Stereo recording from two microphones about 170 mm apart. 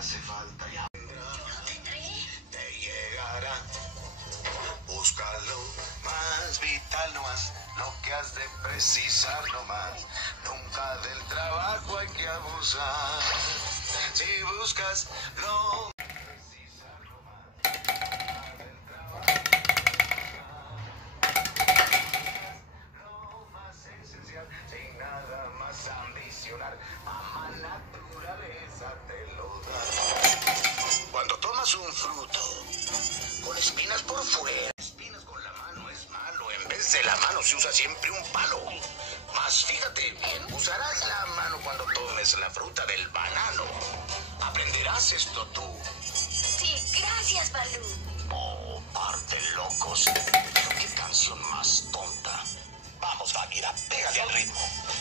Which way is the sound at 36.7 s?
55° right (ahead or behind).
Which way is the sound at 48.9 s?
35° right (ahead or behind).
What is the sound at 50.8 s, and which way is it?
Speech, 35° right (ahead or behind).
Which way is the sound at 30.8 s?
45° right (ahead or behind).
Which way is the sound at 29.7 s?
60° right (ahead or behind).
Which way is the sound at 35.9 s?
55° right (ahead or behind).